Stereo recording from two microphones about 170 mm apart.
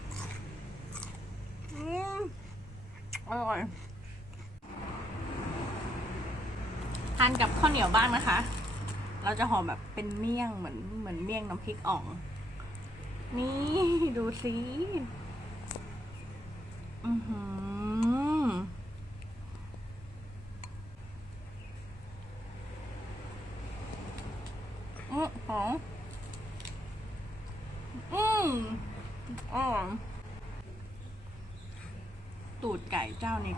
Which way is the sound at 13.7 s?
20° right (ahead or behind).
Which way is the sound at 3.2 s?
5° left (ahead or behind).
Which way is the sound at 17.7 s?
15° right (ahead or behind).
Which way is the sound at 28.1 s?
15° right (ahead or behind).